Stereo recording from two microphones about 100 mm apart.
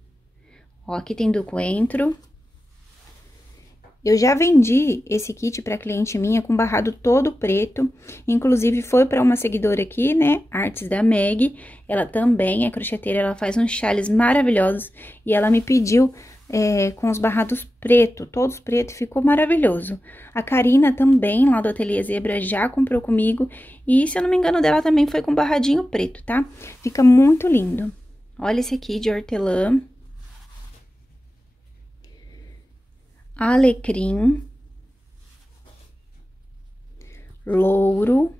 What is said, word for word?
Ó, aqui tem do coentro. Eu já vendi esse kit pra cliente minha com barrado todo preto, inclusive foi pra uma seguidora aqui, né, Artes da Meg, ela também é crocheteira, ela faz uns chales maravilhosos, e ela me pediu é, com os barrados preto, todos preto, ficou maravilhoso. A Karina também, lá do Ateliê Zebra, já comprou comigo, e se eu não me engano dela também foi com barradinho preto, tá? Fica muito lindo. Olha esse aqui de hortelã. Alecrim, louro,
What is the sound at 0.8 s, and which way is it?
Speech, 5° left (ahead or behind).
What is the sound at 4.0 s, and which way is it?
A woman's voice, 35° left (ahead or behind).